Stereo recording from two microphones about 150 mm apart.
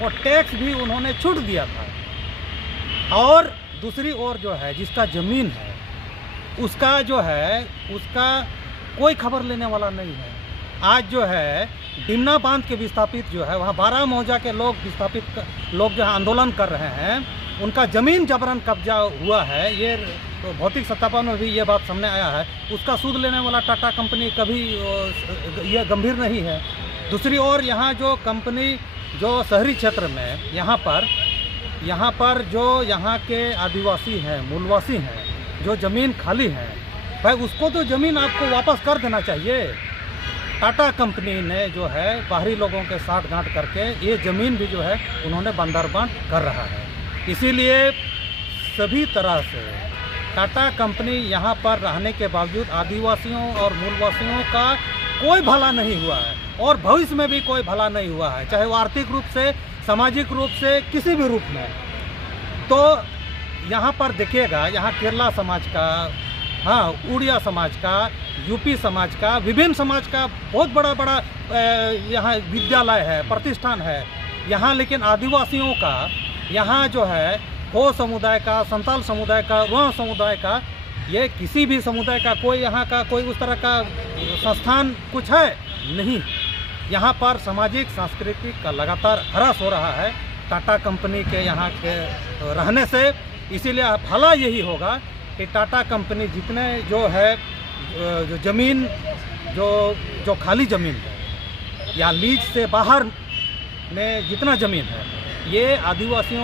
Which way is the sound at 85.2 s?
40° right (ahead or behind).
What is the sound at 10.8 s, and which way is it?
Speech, 40° right (ahead or behind).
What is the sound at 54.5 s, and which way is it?
Speech, 40° right (ahead or behind).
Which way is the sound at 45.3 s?
25° right (ahead or behind).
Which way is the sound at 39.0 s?
30° right (ahead or behind).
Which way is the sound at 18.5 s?
30° right (ahead or behind).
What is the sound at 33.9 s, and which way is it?
Speech, 30° right (ahead or behind).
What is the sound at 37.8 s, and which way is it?
Speech, 40° right (ahead or behind).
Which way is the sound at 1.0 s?
45° right (ahead or behind).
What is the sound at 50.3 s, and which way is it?
Speech, 35° right (ahead or behind).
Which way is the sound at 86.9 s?
40° right (ahead or behind).